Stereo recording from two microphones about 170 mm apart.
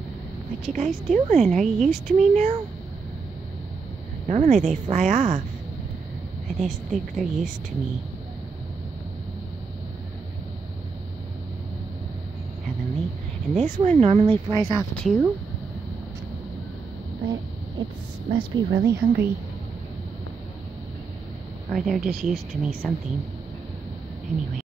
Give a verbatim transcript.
What you guys doing? Are you used to me now? Normally they fly off. I just think they're used to me. Heavenly. And this one normally flies off too. But it must be really hungry. Or they're just used to me something. Anyway.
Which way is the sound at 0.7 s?
45° right (ahead or behind).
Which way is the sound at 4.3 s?
45° right (ahead or behind).